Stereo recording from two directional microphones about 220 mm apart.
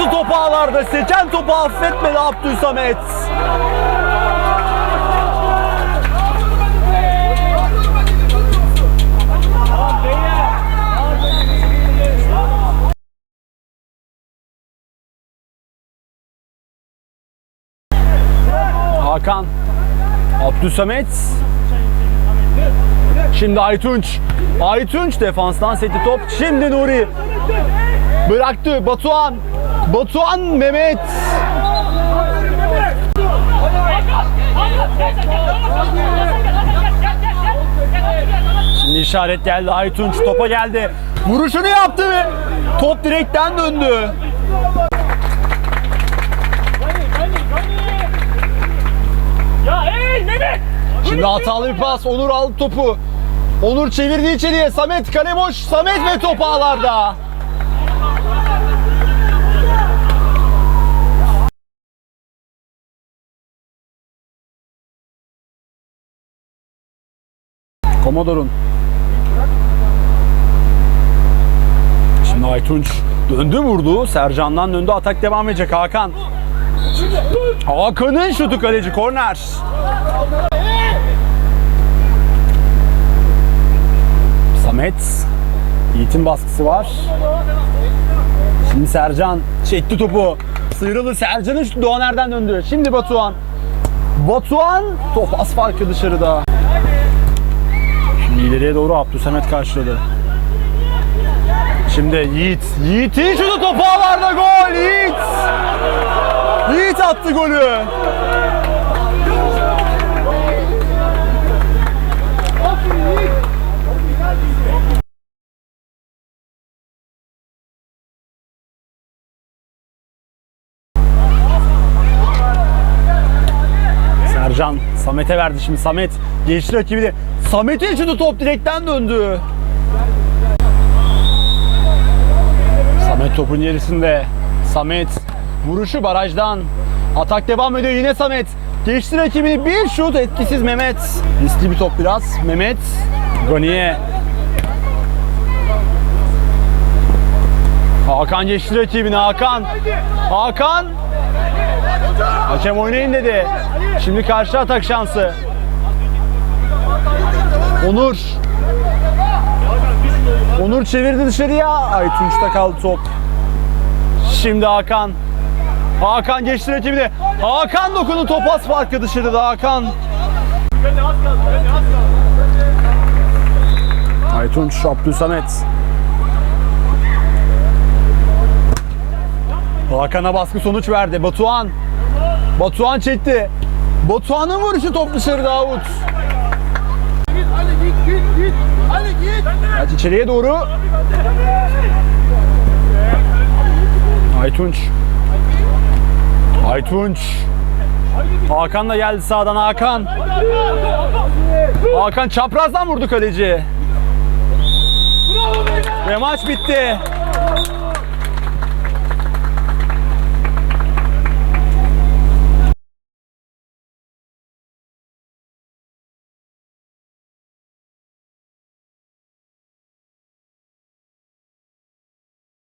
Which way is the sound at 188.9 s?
15° right (ahead or behind).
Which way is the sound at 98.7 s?
30° right (ahead or behind).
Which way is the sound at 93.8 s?
25° right (ahead or behind).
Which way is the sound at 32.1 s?
20° right (ahead or behind).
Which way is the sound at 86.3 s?
30° right (ahead or behind).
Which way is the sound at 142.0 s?
15° right (ahead or behind).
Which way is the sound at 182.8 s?
10° right (ahead or behind).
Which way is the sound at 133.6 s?
15° right (ahead or behind).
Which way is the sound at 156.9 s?
20° right (ahead or behind).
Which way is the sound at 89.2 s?
15° right (ahead or behind).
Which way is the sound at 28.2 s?
15° right (ahead or behind).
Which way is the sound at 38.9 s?
10° right (ahead or behind).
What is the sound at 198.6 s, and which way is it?
Speech, 15° right (ahead or behind).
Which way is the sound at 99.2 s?
15° right (ahead or behind).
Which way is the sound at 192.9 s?
20° right (ahead or behind).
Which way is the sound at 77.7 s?
15° right (ahead or behind).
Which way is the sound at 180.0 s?
15° right (ahead or behind).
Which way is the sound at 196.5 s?
20° right (ahead or behind).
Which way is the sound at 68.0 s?
35° right (ahead or behind).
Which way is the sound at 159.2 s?
20° right (ahead or behind).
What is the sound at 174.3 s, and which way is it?
Speech, 15° right (ahead or behind).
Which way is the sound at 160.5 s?
15° right (ahead or behind).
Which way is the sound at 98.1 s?
15° right (ahead or behind).